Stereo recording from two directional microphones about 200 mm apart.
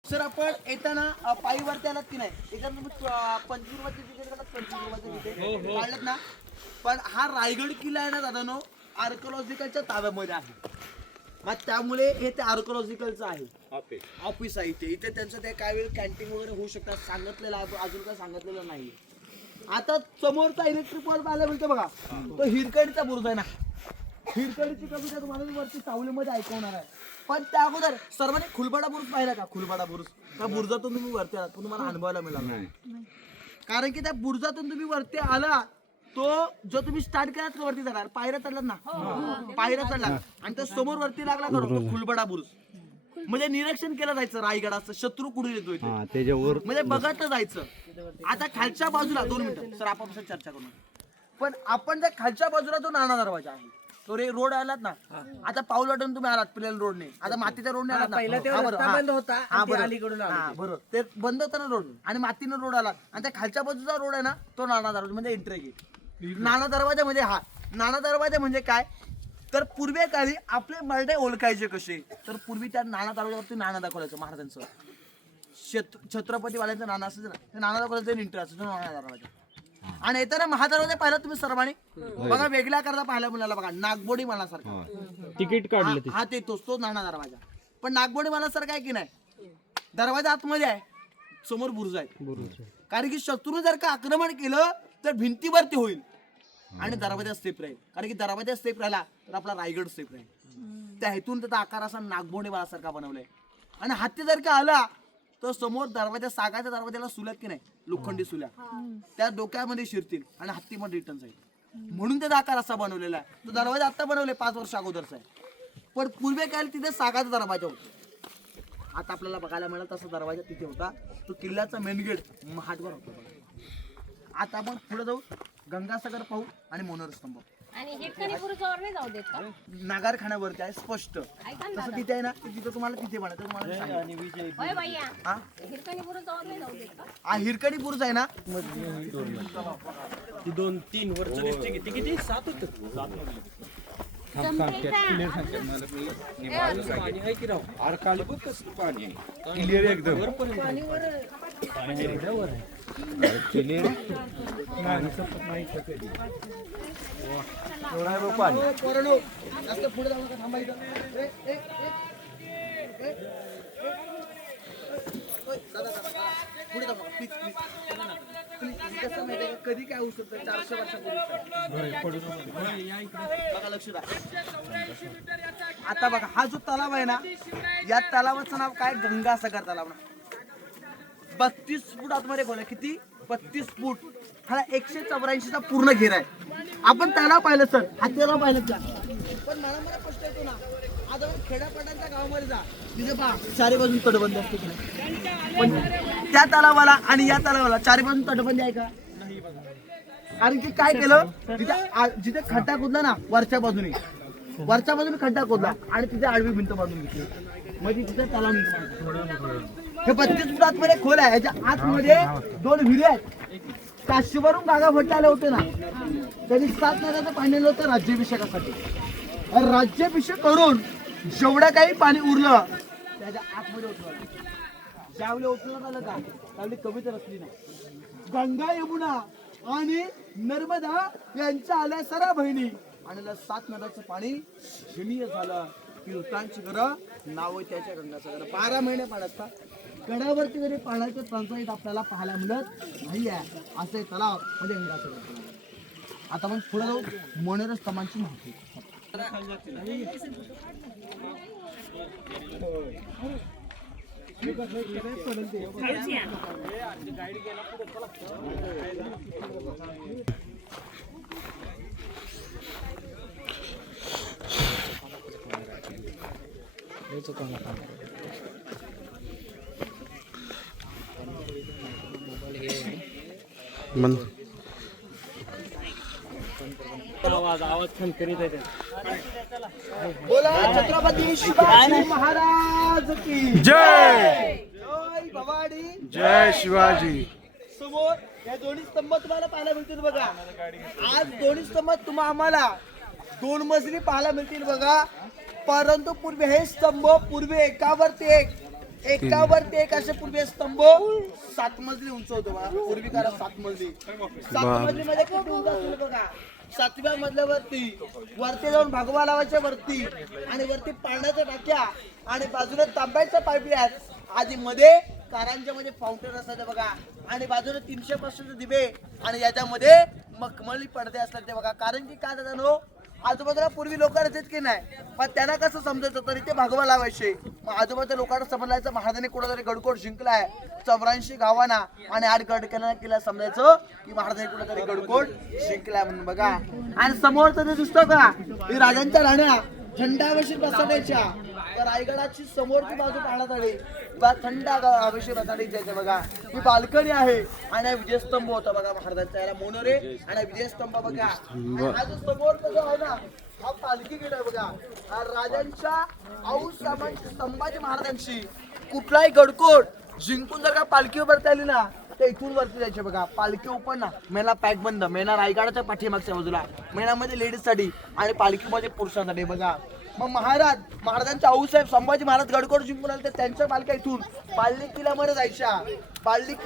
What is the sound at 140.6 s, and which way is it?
Speech, 45° right (ahead or behind).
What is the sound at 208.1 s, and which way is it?
Speech, 30° left (ahead or behind).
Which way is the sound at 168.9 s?
55° left (ahead or behind).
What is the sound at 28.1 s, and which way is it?
Speech, 30° right (ahead or behind).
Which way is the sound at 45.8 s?
45° right (ahead or behind).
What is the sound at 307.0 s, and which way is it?
Speech, 10° left (ahead or behind).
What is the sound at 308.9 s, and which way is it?
Speech, 5° right (ahead or behind).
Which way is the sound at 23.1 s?
5° left (ahead or behind).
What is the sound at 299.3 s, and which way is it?
A man's voice, 20° right (ahead or behind).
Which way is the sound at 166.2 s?
25° left (ahead or behind).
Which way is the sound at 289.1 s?
30° left (ahead or behind).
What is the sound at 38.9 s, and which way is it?
Speech, 25° right (ahead or behind).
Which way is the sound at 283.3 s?
10° right (ahead or behind).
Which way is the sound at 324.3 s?
Centre (ahead or behind).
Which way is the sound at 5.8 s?
20° right (ahead or behind).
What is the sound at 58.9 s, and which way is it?
Speech, 55° left (ahead or behind).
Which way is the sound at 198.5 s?
35° right (ahead or behind).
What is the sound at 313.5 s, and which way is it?
Speech, 15° right (ahead or behind).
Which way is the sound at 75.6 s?
Centre (ahead or behind).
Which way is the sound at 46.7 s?
5° right (ahead or behind).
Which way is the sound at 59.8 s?
55° left (ahead or behind).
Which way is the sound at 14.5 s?
65° right (ahead or behind).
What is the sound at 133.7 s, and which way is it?
Speech, 30° right (ahead or behind).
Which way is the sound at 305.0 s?
45° left (ahead or behind).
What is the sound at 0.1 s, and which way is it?
Speech, 20° right (ahead or behind).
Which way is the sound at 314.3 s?
25° right (ahead or behind).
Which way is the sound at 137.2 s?
Centre (ahead or behind).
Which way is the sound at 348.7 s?
35° left (ahead or behind).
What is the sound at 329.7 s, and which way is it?
A woman's voice, centre (ahead or behind).